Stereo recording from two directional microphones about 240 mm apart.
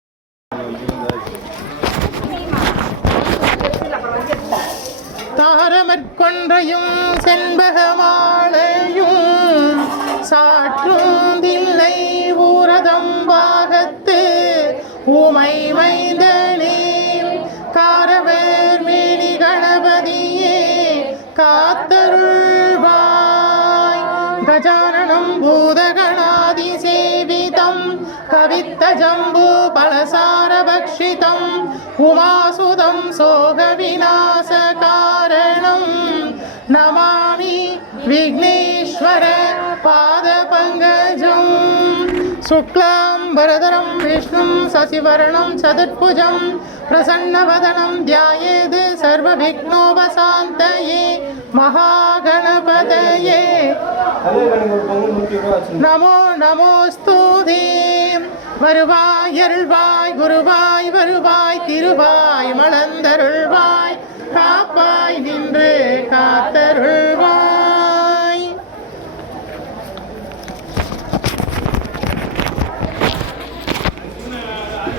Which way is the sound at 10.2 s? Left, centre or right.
Left.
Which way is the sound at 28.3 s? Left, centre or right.
Left.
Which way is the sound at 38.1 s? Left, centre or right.
Left.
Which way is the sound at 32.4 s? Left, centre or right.
Left.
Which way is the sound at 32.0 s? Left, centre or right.
Left.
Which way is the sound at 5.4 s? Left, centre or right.
Left.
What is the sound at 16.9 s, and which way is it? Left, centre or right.
Child singing, left.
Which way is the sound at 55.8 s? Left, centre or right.
Left.